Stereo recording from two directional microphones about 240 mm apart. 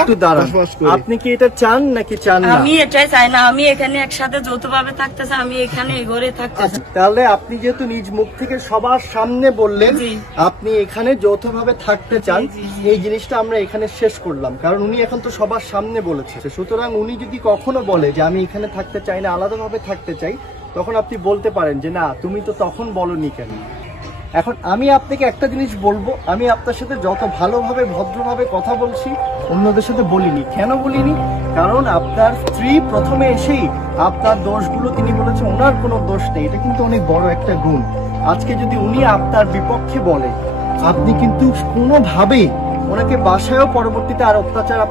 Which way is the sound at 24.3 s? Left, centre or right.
Centre.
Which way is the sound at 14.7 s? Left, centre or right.
Left.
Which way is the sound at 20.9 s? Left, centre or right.
Centre.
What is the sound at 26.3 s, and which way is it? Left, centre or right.
Speech, centre.